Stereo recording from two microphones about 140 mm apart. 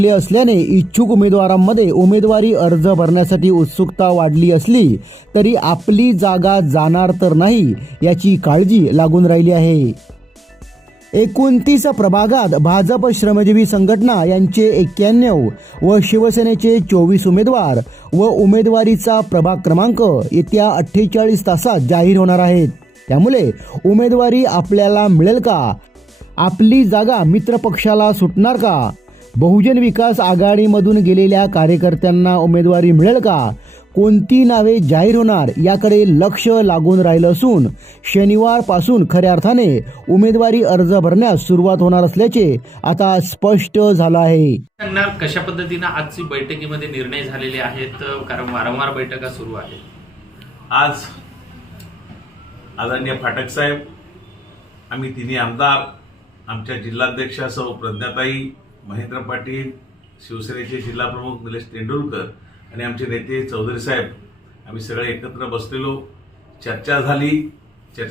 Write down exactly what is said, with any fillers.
असल्याने इच्छुक उमेदवारांमध्ये उमेदवारी अर्ज भरण्यासाठी उत्सुकता वाढली असली तरी आपली जागा जाणार तर नाही याची काळजी लागून राहिली आहे। एकोणतीस प्रभागात भाजप श्रमजीवी संघटना यांचे एक्क्याण्णव व शिवसेनेचे चोवीस उमेदवार व उमेदवारीचा प्रभाग क्रमांक येत्या अठ्ठेचाळीस तासात जाहीर होणार आहेत। त्यामुळे उमेदवारी आपल्याला मिळेल का, आपली जागा मित्र पक्षाला सुटणार का, बहुजन विकास आघाडीमधून गेलेल्या कार्यकर्त्यांना उमेदवारी मिळेल का, कोणती नावे जाहीर होणार याकडे लक्ष लागून राहिलं असून शनिवारपासून खऱ्या अर्थाने उमेदवारी अर्ज भरण्यास सुरुवात होणार असल्याचे आता स्पष्ट झालं आहे। कशा पद्धतीने आजची बैठकीमध्ये निर्णय झालेले आहेत, कारण वारंवार बैठका सुरू आहेत। आज आदरणीय फाटक साहेब, आम्ही तिन्ही आमदार, आमच्या जिल्हाध्यक्षा सौ प्रज्ञाताई महेंद्र पाटील, शिवसेनेचे जिल्हा प्रमुख निलेश तेंडुलकर आणि आमचे नेते चौधरी साहेब, आम्ही सगळे एकत्र बसलेलो, चर्चा झाली।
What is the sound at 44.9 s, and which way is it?
A man's voice, centre (ahead or behind).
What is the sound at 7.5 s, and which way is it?
Speech, 20° right (ahead or behind).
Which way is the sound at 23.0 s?
25° left (ahead or behind).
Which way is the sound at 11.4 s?
20° left (ahead or behind).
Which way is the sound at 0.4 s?
25° right (ahead or behind).